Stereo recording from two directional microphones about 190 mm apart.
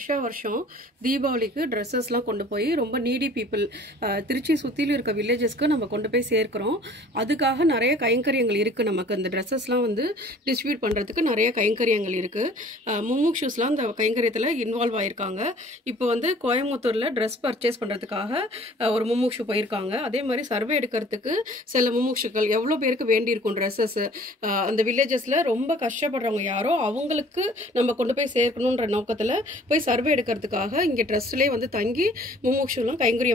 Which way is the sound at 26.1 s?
25° right (ahead or behind).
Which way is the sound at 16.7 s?
35° right (ahead or behind).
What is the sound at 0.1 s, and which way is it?
Speech, 45° right (ahead or behind).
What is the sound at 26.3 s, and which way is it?
Speech, 40° right (ahead or behind).